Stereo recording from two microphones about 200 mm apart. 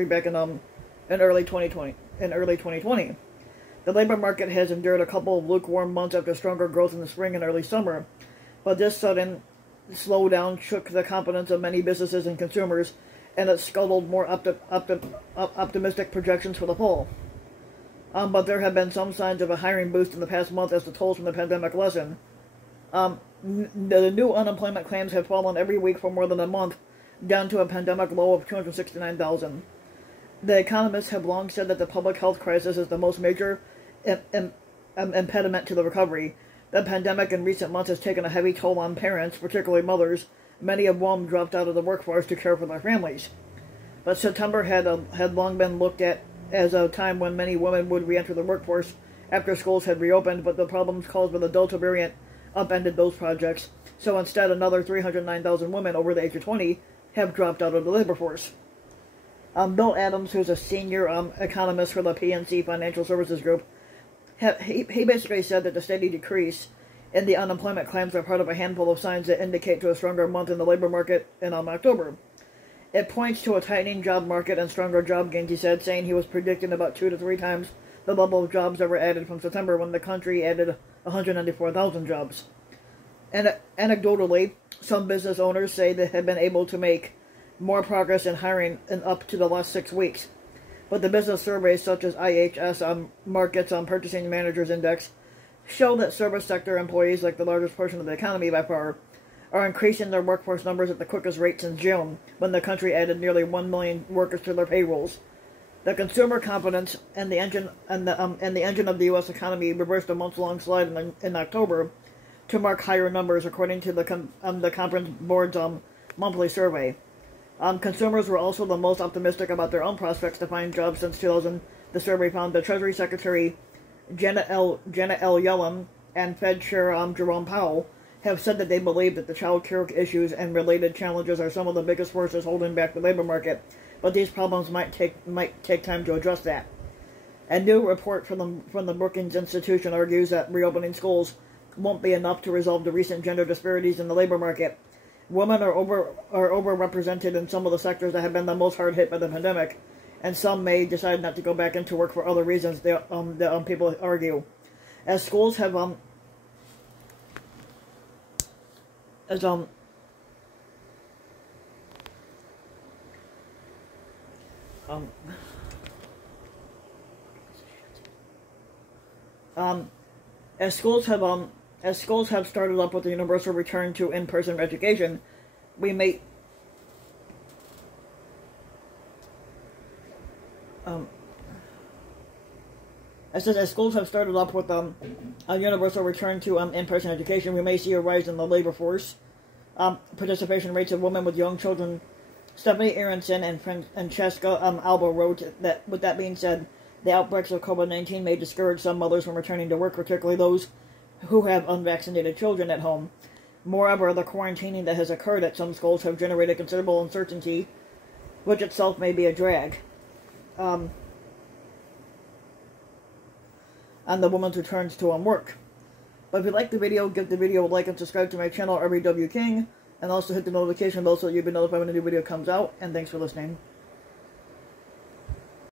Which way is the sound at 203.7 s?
15° left (ahead or behind).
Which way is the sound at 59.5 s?
10° left (ahead or behind).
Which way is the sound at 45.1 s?
10° left (ahead or behind).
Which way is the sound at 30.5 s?
10° left (ahead or behind).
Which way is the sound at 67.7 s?
10° left (ahead or behind).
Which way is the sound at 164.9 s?
10° left (ahead or behind).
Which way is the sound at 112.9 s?
10° left (ahead or behind).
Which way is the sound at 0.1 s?
10° left (ahead or behind).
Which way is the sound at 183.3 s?
25° left (ahead or behind).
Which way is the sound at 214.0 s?
15° left (ahead or behind).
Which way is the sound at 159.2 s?
Centre (ahead or behind).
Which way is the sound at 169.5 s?
10° left (ahead or behind).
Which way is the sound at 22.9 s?
5° left (ahead or behind).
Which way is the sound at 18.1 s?
10° left (ahead or behind).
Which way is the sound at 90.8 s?
10° left (ahead or behind).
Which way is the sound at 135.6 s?
15° left (ahead or behind).